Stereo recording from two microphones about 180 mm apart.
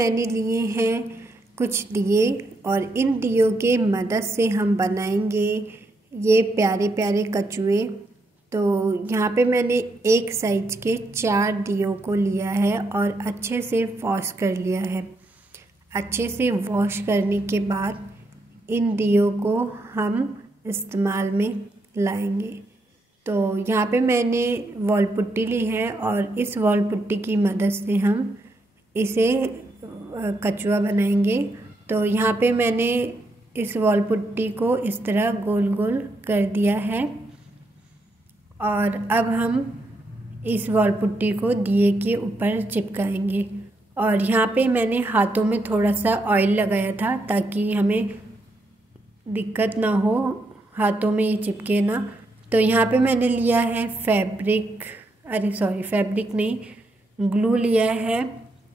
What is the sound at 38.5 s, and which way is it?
A woman's voice, 10° right (ahead or behind).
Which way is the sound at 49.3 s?
10° right (ahead or behind).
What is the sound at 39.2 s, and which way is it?
A woman's voice, 10° right (ahead or behind).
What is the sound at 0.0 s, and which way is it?
A woman's voice, 15° right (ahead or behind).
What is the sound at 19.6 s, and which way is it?
A woman's voice, 15° right (ahead or behind).